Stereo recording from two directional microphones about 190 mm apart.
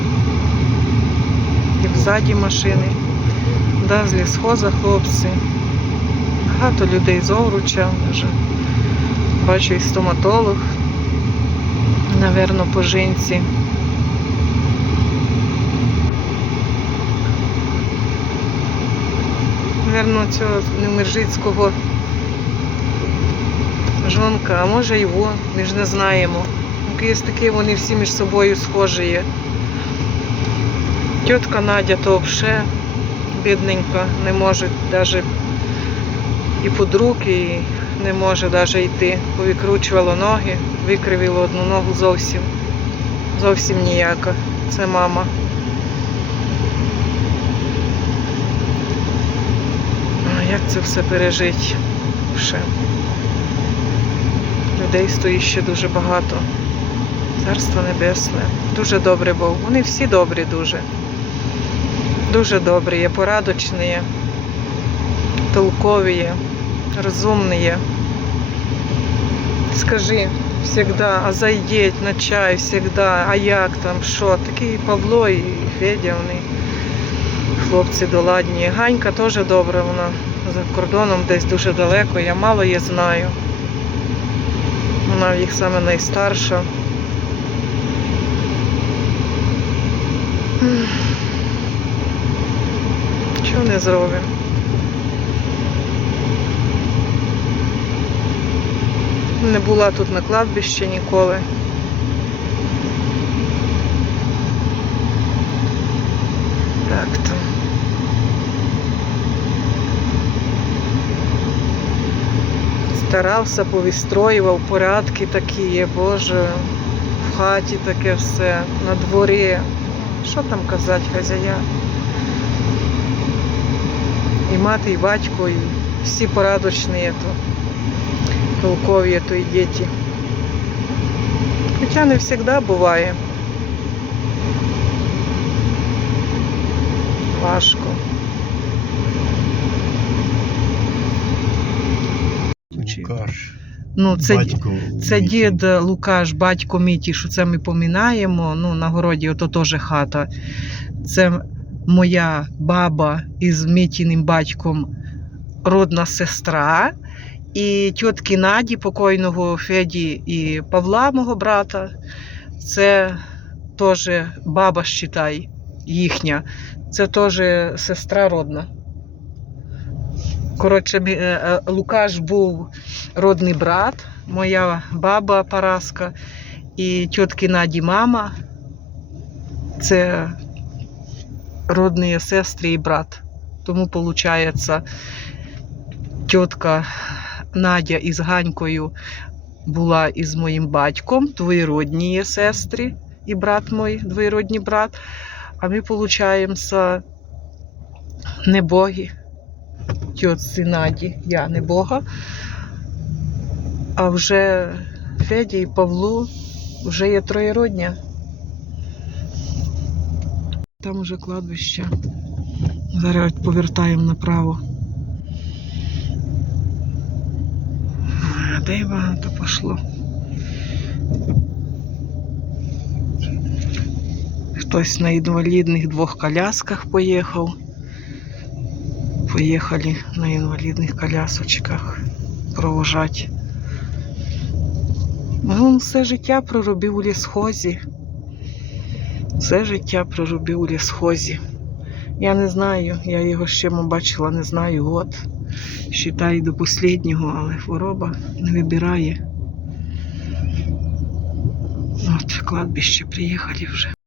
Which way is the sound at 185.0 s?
10° left (ahead or behind).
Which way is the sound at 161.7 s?
5° left (ahead or behind).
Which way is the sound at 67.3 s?
5° left (ahead or behind).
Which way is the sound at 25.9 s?
5° right (ahead or behind).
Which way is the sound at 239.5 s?
10° left (ahead or behind).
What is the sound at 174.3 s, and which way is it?
Speech, 5° left (ahead or behind).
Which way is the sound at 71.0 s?
15° left (ahead or behind).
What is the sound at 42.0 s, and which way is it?
Speech, centre (ahead or behind).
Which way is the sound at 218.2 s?
5° right (ahead or behind).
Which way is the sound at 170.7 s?
10° left (ahead or behind).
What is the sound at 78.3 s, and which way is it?
Speech, 5° left (ahead or behind).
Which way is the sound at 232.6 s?
Centre (ahead or behind).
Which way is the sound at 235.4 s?
Centre (ahead or behind).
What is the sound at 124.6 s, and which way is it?
Speech, 10° left (ahead or behind).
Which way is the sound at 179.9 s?
5° left (ahead or behind).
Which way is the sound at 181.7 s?
15° left (ahead or behind).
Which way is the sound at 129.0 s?
15° left (ahead or behind).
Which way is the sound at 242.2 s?
15° left (ahead or behind).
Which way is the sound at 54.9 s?
Centre (ahead or behind).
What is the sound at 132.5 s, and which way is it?
Speech, 10° left (ahead or behind).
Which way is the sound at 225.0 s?
Centre (ahead or behind).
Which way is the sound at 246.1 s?
5° right (ahead or behind).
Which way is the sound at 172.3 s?
25° left (ahead or behind).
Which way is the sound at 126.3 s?
10° left (ahead or behind).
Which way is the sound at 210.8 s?
15° right (ahead or behind).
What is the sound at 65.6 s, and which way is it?
Speech, 5° left (ahead or behind).